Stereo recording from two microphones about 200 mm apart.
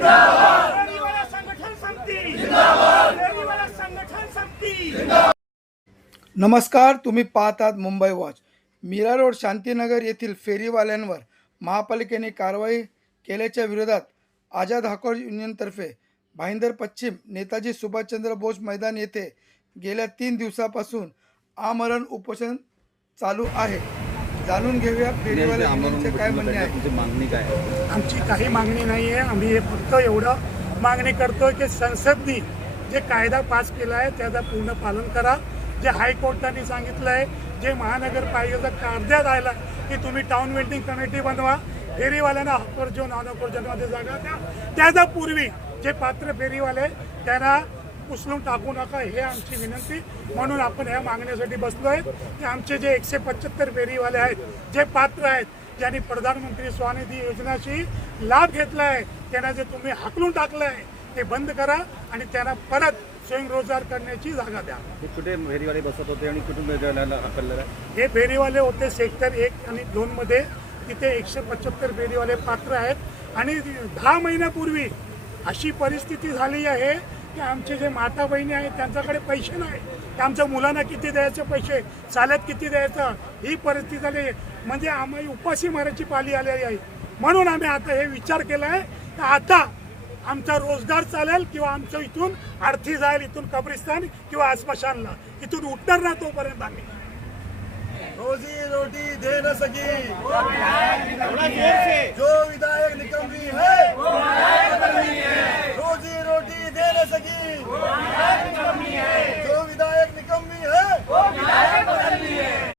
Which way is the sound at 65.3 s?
55° right (ahead or behind).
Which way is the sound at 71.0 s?
5° right (ahead or behind).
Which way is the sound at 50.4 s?
5° right (ahead or behind).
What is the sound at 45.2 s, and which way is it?
Speech, centre (ahead or behind).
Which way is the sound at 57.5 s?
5° right (ahead or behind).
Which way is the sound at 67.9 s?
10° right (ahead or behind).